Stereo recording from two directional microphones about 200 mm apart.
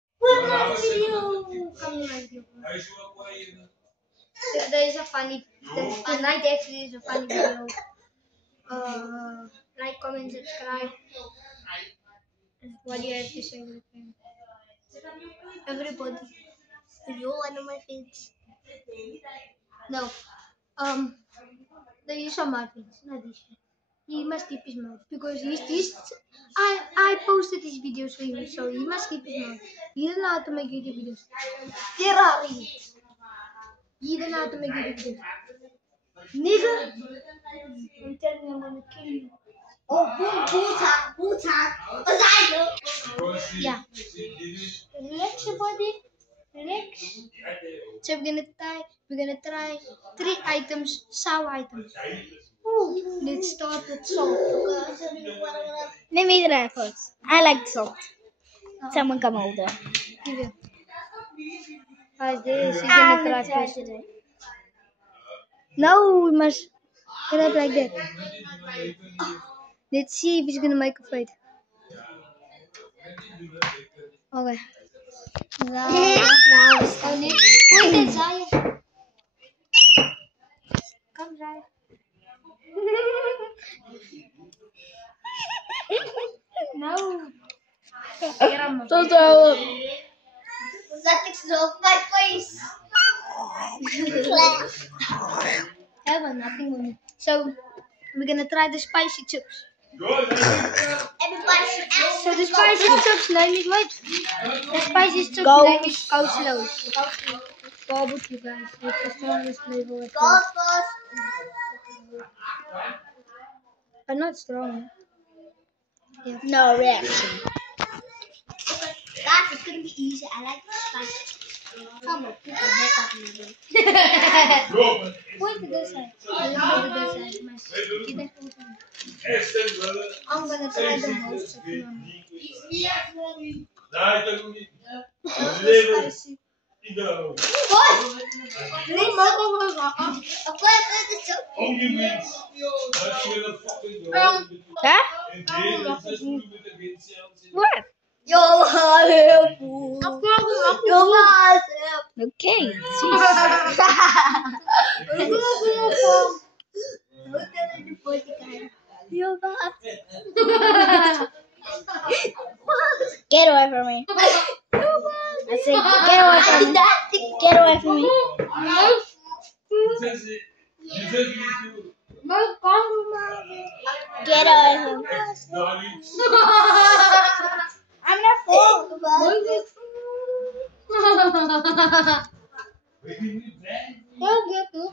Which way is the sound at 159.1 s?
5° right (ahead or behind).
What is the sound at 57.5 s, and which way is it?
A child's voice, 5° left (ahead or behind).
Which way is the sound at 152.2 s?
25° left (ahead or behind).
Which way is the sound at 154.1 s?
5° right (ahead or behind).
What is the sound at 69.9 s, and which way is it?
A woman's voice, centre (ahead or behind).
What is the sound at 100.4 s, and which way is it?
Speech, 20° left (ahead or behind).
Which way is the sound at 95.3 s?
20° left (ahead or behind).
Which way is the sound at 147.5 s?
Centre (ahead or behind).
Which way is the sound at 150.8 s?
15° right (ahead or behind).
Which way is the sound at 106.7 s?
5° right (ahead or behind).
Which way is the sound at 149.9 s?
5° left (ahead or behind).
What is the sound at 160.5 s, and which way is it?
Laughter, 40° left (ahead or behind).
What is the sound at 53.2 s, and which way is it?
A child's voice, 10° right (ahead or behind).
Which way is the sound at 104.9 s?
15° left (ahead or behind).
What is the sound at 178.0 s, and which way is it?
Babbling, 35° left (ahead or behind).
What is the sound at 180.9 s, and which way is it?
Speech, 45° left (ahead or behind).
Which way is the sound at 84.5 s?
10° left (ahead or behind).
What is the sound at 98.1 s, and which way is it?
A woman's voice, 10° left (ahead or behind).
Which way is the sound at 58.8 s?
5° right (ahead or behind).